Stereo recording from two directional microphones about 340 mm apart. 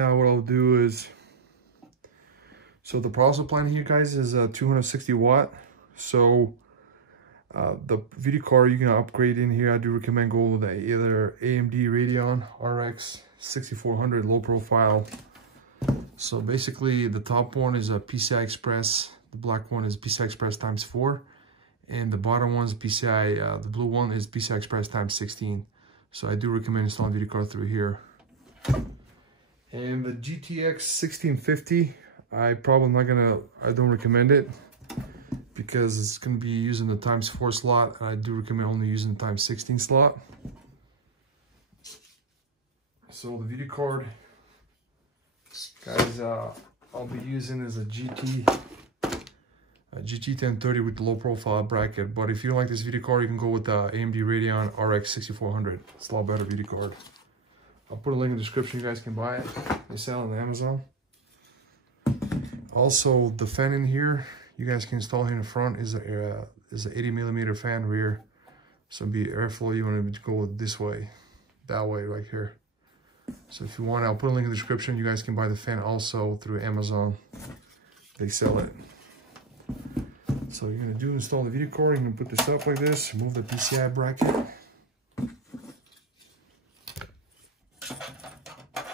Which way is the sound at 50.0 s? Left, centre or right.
Centre.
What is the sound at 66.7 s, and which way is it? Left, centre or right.
Speech, centre.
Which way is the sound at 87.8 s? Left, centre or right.
Centre.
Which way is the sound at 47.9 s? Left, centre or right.
Centre.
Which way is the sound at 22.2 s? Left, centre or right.
Centre.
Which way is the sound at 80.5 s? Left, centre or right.
Right.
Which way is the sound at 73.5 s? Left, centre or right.
Centre.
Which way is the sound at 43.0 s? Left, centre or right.
Centre.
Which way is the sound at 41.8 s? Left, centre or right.
Centre.